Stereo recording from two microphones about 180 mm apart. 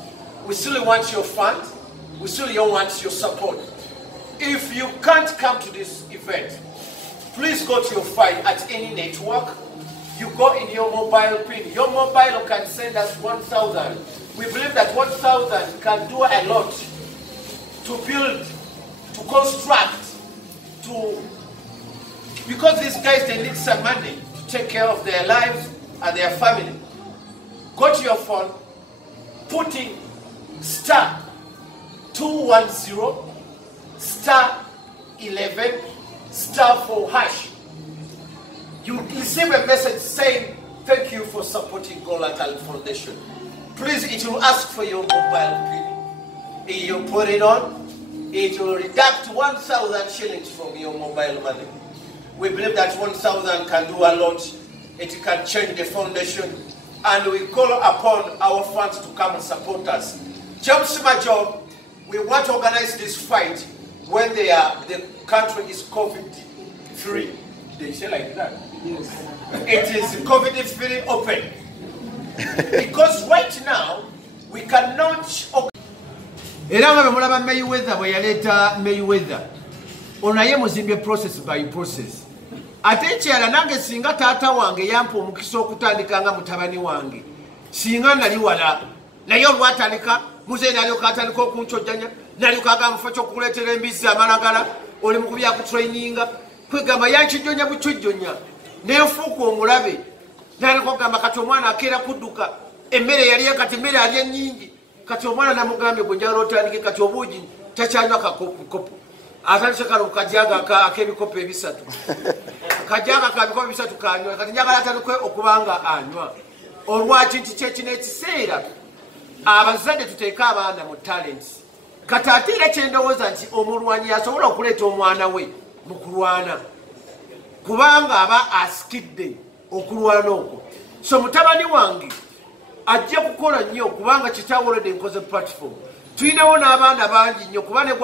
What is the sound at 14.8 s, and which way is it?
Speech, 5° left (ahead or behind).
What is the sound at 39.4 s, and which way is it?
Speech, 10° right (ahead or behind).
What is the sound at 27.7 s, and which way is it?
Speech, centre (ahead or behind).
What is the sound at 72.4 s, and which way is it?
A woman's voice, centre (ahead or behind).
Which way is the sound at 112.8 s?
5° right (ahead or behind).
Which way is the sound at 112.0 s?
15° left (ahead or behind).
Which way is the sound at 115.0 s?
10° right (ahead or behind).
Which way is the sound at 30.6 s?
Centre (ahead or behind).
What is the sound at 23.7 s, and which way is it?
Speech, 5° left (ahead or behind).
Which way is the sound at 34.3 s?
Centre (ahead or behind).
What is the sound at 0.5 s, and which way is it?
Speech, centre (ahead or behind).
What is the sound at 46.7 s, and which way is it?
A man's voice, centre (ahead or behind).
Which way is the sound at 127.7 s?
Centre (ahead or behind).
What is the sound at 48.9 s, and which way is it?
A man's voice, centre (ahead or behind).